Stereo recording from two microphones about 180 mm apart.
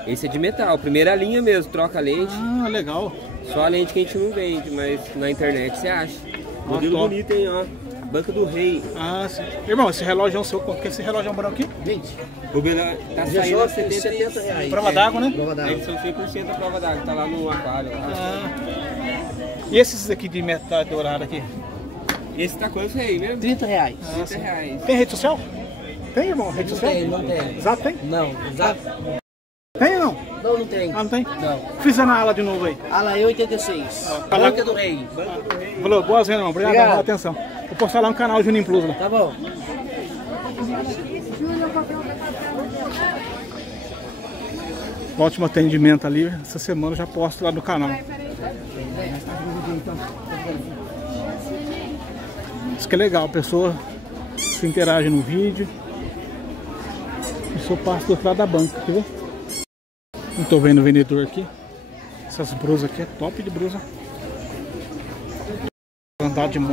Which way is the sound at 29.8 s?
15° left (ahead or behind).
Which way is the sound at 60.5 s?
50° left (ahead or behind).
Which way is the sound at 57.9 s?
10° left (ahead or behind).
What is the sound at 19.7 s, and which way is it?
Speech, 5° right (ahead or behind).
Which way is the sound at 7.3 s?
55° right (ahead or behind).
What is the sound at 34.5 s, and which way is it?
A man's voice, 75° left (ahead or behind).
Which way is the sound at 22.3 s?
45° right (ahead or behind).